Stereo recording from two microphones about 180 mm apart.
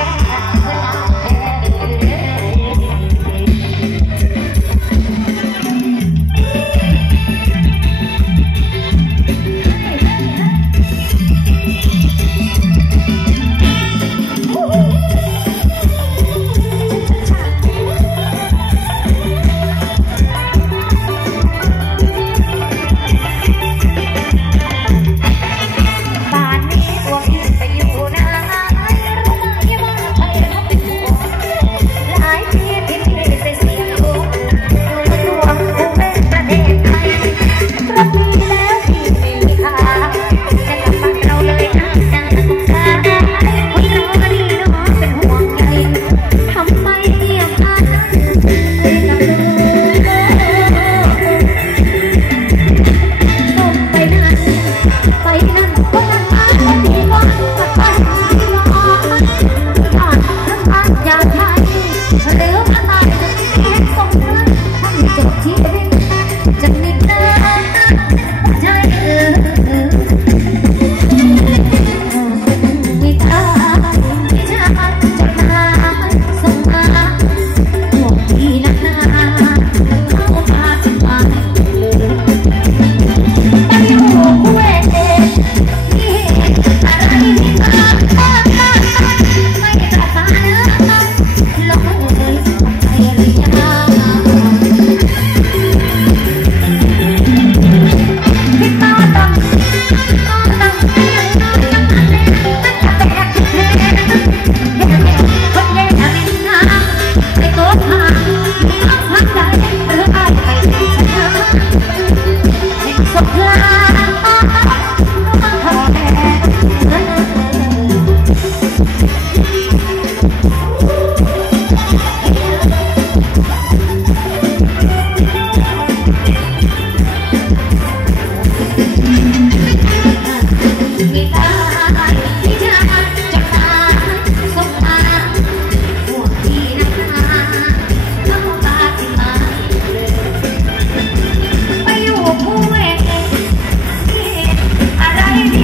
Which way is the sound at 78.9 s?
25° left (ahead or behind).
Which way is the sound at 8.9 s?
65° left (ahead or behind).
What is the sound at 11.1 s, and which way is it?
Music, 50° left (ahead or behind).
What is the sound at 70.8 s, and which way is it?
Music, 25° left (ahead or behind).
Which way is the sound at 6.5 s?
50° left (ahead or behind).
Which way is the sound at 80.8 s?
30° left (ahead or behind).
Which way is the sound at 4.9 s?
35° left (ahead or behind).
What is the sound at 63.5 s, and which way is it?
Music, 20° left (ahead or behind).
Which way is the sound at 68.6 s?
45° left (ahead or behind).